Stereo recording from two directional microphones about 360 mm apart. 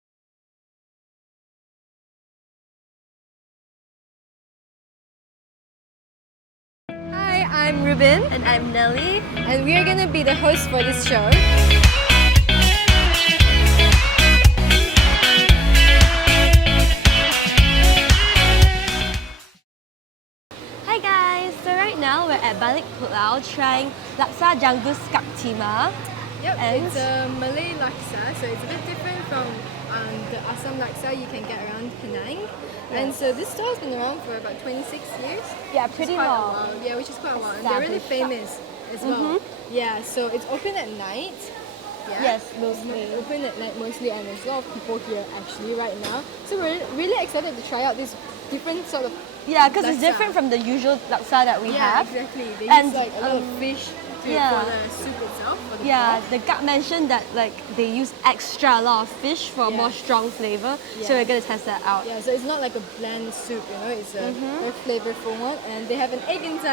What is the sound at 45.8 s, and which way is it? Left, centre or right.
Speech, centre.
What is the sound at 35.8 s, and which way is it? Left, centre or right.
Speech, right.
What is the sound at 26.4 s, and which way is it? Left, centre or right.
Speech, left.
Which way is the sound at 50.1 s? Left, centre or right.
Right.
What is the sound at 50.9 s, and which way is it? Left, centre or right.
Speech, right.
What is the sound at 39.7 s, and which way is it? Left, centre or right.
Speech, left.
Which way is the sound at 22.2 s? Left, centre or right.
Right.